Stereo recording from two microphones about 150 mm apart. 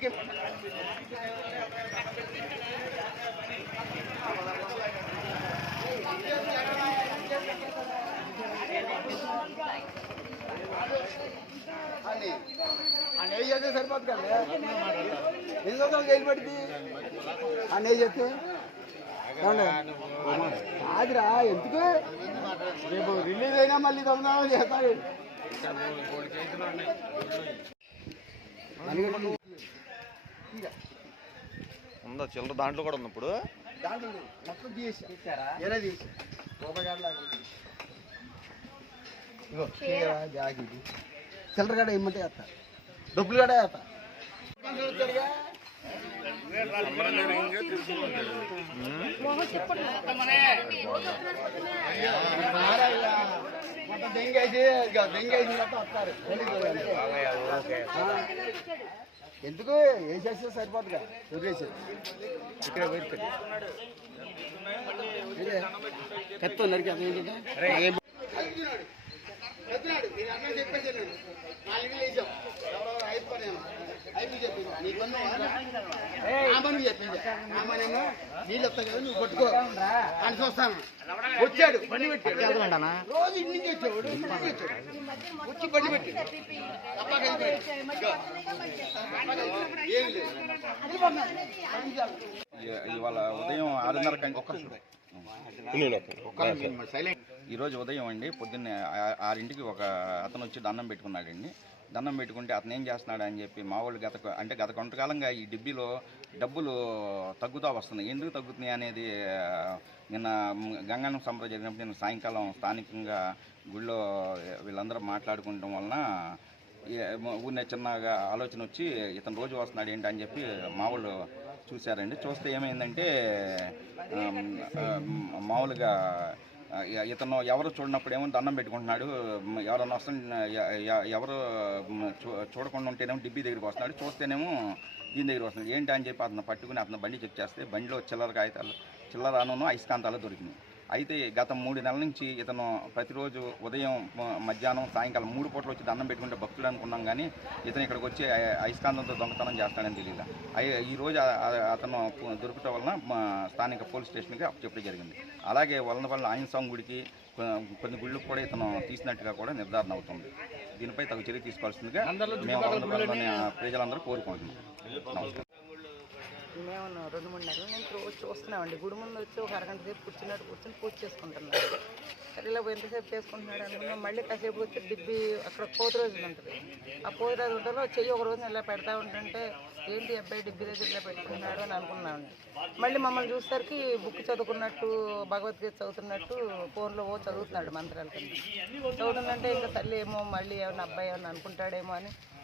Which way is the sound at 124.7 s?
35° right (ahead or behind).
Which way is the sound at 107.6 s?
35° right (ahead or behind).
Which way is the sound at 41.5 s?
25° left (ahead or behind).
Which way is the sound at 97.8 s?
30° right (ahead or behind).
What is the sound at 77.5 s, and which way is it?
A man's voice, 70° left (ahead or behind).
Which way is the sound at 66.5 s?
70° right (ahead or behind).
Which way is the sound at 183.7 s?
30° right (ahead or behind).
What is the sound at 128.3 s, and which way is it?
A man's voice, 35° right (ahead or behind).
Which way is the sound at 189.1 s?
20° right (ahead or behind).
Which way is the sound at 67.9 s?
40° right (ahead or behind).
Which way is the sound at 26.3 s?
55° left (ahead or behind).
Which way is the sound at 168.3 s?
20° right (ahead or behind).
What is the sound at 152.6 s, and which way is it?
A man's voice, 30° right (ahead or behind).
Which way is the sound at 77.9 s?
50° left (ahead or behind).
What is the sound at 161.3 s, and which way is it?
A man's voice, 25° right (ahead or behind).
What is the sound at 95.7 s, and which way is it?
Speech, 90° right.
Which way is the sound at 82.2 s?
40° left (ahead or behind).